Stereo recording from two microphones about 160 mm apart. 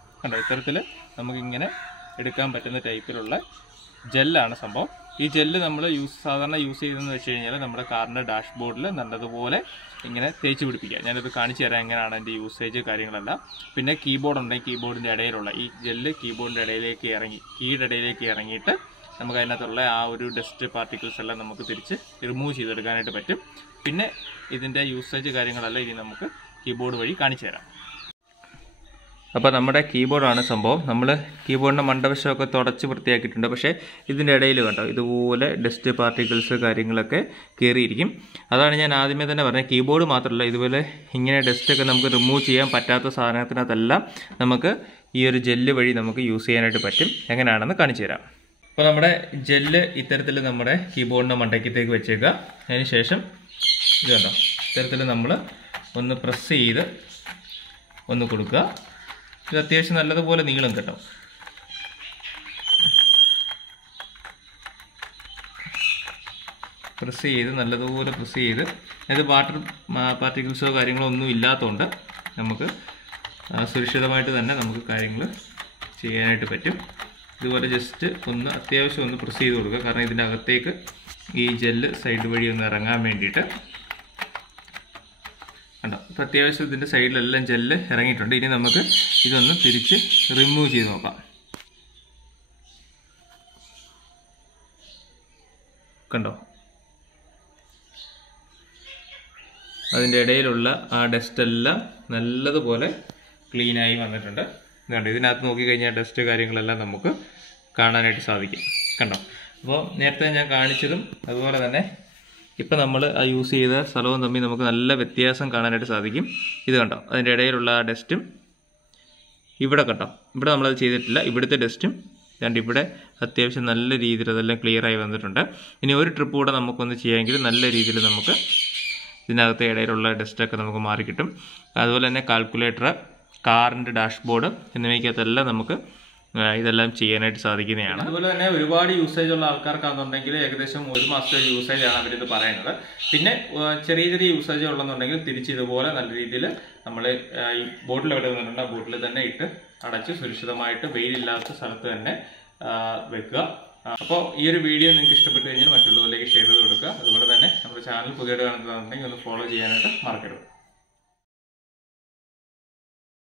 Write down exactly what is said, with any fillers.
കണ്ടോ, ഇത്തരത്തിൽ നമുക്കിങ്ങനെ എടുക്കാൻ പറ്റുന്ന ടൈപ്പിലുള്ള ജെല്ലാണ് സംഭവം. ഈ ജെല്ല് നമ്മൾ യൂസ് സാധാരണ യൂസ് ചെയ്തതെന്ന് വെച്ച് കഴിഞ്ഞാൽ നമ്മുടെ കാറിൻ്റെ ഡാഷ്ബോർഡിൽ നല്ലതുപോലെ ഇങ്ങനെ തേച്ച് പിടിപ്പിക്കുക. ഞാനിത് കാണിച്ചു തരാം എങ്ങനെയാണ് അതിൻ്റെ യൂസേജ് കാര്യങ്ങളെല്ലാം. പിന്നെ കീബോർഡ് ഉണ്ടെങ്കിൽ കീബോർഡിൻ്റെ ഇടയിലുള്ള ഈ ജെല്ല് കീബോർഡിൻ്റെ ഇടയിലേക്ക് ഇറങ്ങി കീയുടെ ഇടയിലേക്ക് ഇറങ്ങിയിട്ട് നമുക്ക് അതിനകത്തുള്ള ആ ഒരു ഡസ്റ്റ് പാർട്ടിക്കിൾസ് എല്ലാം നമുക്ക് തിരിച്ച് റിമൂവ് ചെയ്തെടുക്കാനായിട്ട് പറ്റും. പിന്നെ ഇതിൻ്റെ യൂസേജ് കാര്യങ്ങളെല്ലാം ഇനി നമുക്ക് കീബോർഡ് വഴി കാണിച്ചു തരാം. അപ്പോൾ നമ്മുടെ കീബോർഡാണ് സംഭവം. നമ്മൾ കീബോർഡിൻ്റെ മണ്ടവശമൊക്കെ തുടച്ച് വൃത്തിയാക്കിയിട്ടുണ്ട്. പക്ഷേ ഇതിൻ്റെ ഇടയിൽ കണ്ടോ ഇതുപോലെ ഡസ്റ്റ് പാർട്ടിക്കിൾസ് കാര്യങ്ങളൊക്കെ കയറിയിരിക്കും. അതാണ് ഞാൻ ആദ്യമേ തന്നെ പറഞ്ഞത്. കീബോർഡ് മാത്രമല്ല, ഇതുപോലെ ഇങ്ങനെ ഡസ്റ്റൊക്കെ നമുക്ക് റിമൂവ് ചെയ്യാൻ പറ്റാത്ത സാധനത്തിനകത്തെല്ലാം നമുക്ക് ഈ ഒരു ജെല്ല് വഴി നമുക്ക് യൂസ് ചെയ്യാനായിട്ട് പറ്റും. എങ്ങനെയാണെന്ന് കാണിച്ചു തരാം. അപ്പോൾ നമ്മുടെ ജെല്ല് ഇത്തരത്തിൽ നമ്മുടെ കീബോർഡിൻ്റെ മണ്ടയ്ക്കത്തേക്ക് വെച്ചേക്കുക. അതിന് ശേഷം ഇത് കണ്ടോ ഇത്തരത്തിൽ നമ്മൾ ഒന്ന് പ്രസ് ചെയ്ത് ഒന്ന് കൊടുക്കുക. ഇത് അത്യാവശ്യം നല്ലതുപോലെ നീളം കിട്ടും. പ്രസ് ചെയ്ത് നല്ലതുപോലെ പ്രസ് ചെയ്ത് അതായത് വാട്ടർ പാർട്ടിക്കിൾസോ കാര്യങ്ങളോ ഒന്നും ഇല്ലാത്തതുകൊണ്ട് നമുക്ക് സുരക്ഷിതമായിട്ട് തന്നെ നമുക്ക് കാര്യങ്ങൾ ചെയ്യാനായിട്ട് പറ്റും. ഇതുപോലെ ജസ്റ്റ് ഒന്ന് അത്യാവശ്യം ഒന്ന് പ്രസ് ചെയ്ത് കൊടുക്കുക. കാരണം ഇതിൻ്റെ അകത്തേക്ക് ഈ ജെല്ല് സൈഡ് വഴി ഒന്ന് ഇറങ്ങാൻ വേണ്ടിയിട്ട് കണ്ടോ. അപ്പോൾ അത്യാവശ്യം ഇതിൻ്റെ സൈഡിലെല്ലാം ജെല്ല് ഇറങ്ങിയിട്ടുണ്ട്. ഇനി നമുക്ക് ഇതൊന്ന് തിരിച്ച് റിമൂവ് ചെയ്ത് നോക്കാം. കണ്ടോ, അതിൻ്റെ ഇടയിലുള്ള ആ ഡസ്റ്റെല്ലാം നല്ലതുപോലെ ക്ലീനായി വന്നിട്ടുണ്ട്. കണ്ടോ, ഇതിനകത്ത് നോക്കിക്കഴിഞ്ഞാൽ ഡസ്റ്റ് കാര്യങ്ങളെല്ലാം നമുക്ക് കാണാനായിട്ട് സാധിക്കും. കണ്ടോ, അപ്പോൾ നേരത്തെ ഞാൻ കാണിച്ചതും അതുപോലെ തന്നെ ഇപ്പം നമ്മൾ ആ യൂസ് ചെയ്ത സ്ഥലവും തമ്മിൽ നമുക്ക് നല്ല വ്യത്യാസം കാണാനായിട്ട് സാധിക്കും. ഇത് കണ്ടോ, അതിൻ്റെ ഇടയിലുള്ള ആ ഡസ്റ്റും ഇവിടെ കണ്ടോ, ഇവിടെ നമ്മളത് ചെയ്തിട്ടില്ല, ഇവിടുത്തെ ഡസ്റ്റും രണ്ട് ഇവിടെ അത്യാവശ്യം നല്ല രീതിയിൽ അതെല്ലാം ക്ലിയറായി വന്നിട്ടുണ്ട്. ഇനി ഒരു ട്രിപ്പ് കൂടെ നമുക്കൊന്ന് ചെയ്യാമെങ്കിൽ നല്ല രീതിയിൽ നമുക്ക് ഇതിനകത്തെ ഇടയിലുള്ള ഡസ്റ്റൊക്കെ നമുക്ക് മാറിക്കിട്ടും. അതുപോലെ തന്നെ കാൽക്കുലേറ്റർ, കാറിൻ്റെ ഡാഷ്ബോർഡ് എന്നിവയ്ക്കകത്തെല്ലാം നമുക്ക് ഇതെല്ലാം ചെയ്യാനായിട്ട് സാധിക്കുന്നതാണ്. അതുപോലെ തന്നെ ഒരുപാട് യൂസേജ് ഉള്ള ആൾക്കാർക്കാണെന്നുണ്ടെങ്കിൽ ഏകദേശം ഒരു മാസത്തെ യൂസേജ് ആണ് അവരിത് പറയുന്നത്. പിന്നെ ചെറിയ ചെറിയ യൂസേജ് ഉള്ളതെന്നുണ്ടെങ്കിൽ തിരിച്ച് ഇതുപോലെ നല്ല രീതിയിൽ നമ്മൾ ഈ ബോട്ടിൽ എവിടെ വന്നിട്ടുണ്ട് ആ ബോട്ടിൽ തന്നെ ഇട്ട് അടച്ച് സുരക്ഷിതമായിട്ട് വെയിലില്ലാത്ത സ്ഥലത്ത് തന്നെ വെക്കുക. അപ്പോൾ ഈ ഒരു വീഡിയോ നിങ്ങൾക്ക് ഇഷ്ടപ്പെട്ട് കഴിഞ്ഞാൽ മറ്റുള്ളവരിലേക്ക് ഷെയർ ചെയ്ത് കൊടുക്കുക. അതുപോലെ തന്നെ നമ്മുടെ ചാനൽ പുതിയതായിട്ട് കാണുന്നതാണെങ്കിൽ ഒന്ന് ഫോളോ ചെയ്യാനായിട്ട് മറക്കരുത്.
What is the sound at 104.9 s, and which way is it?
Speech, 90° left.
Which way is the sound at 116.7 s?
Centre (ahead or behind).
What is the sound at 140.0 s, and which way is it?
A man's voice, 20° left (ahead or behind).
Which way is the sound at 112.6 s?
55° left (ahead or behind).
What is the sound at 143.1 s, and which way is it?
A man's voice, 20° left (ahead or behind).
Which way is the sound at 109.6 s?
80° left.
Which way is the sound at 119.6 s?
Centre (ahead or behind).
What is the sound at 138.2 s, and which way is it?
A man's voice, 25° left (ahead or behind).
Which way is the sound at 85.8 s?
90° left.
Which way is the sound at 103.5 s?
90° left.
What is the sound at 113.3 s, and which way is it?
A man's voice, 20° left (ahead or behind).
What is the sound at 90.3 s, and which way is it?
Speech, 90° left.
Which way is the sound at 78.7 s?
90° left.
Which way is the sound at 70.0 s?
90° left.